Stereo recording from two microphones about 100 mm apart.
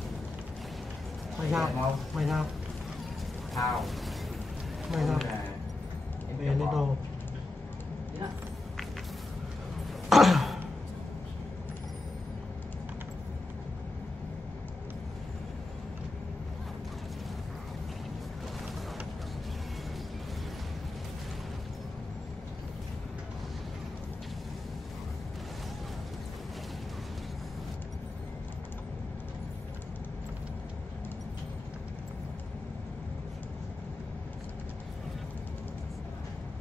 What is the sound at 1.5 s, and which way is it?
Speech, centre (ahead or behind).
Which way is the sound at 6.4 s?
Centre (ahead or behind).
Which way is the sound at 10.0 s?
Centre (ahead or behind).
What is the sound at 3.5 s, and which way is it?
Speech, centre (ahead or behind).